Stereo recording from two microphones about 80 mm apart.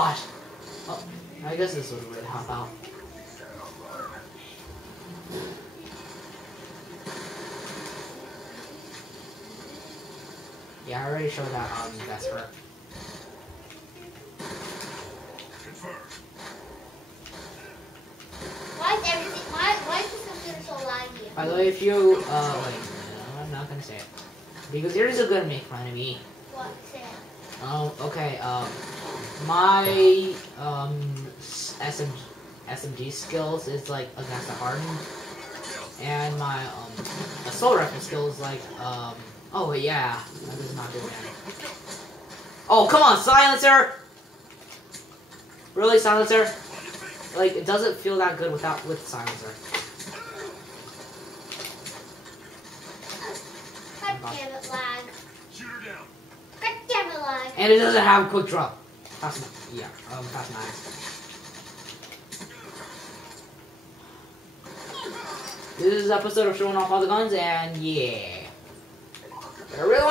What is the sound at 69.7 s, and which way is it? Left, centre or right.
Speech, centre.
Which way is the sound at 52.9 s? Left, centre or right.
Centre.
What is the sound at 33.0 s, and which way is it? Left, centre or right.
Speech, centre.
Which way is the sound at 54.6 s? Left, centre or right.
Centre.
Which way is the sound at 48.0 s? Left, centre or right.
Left.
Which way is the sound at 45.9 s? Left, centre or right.
Centre.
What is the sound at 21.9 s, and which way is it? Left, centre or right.
Speech, centre.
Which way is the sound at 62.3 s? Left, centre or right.
Centre.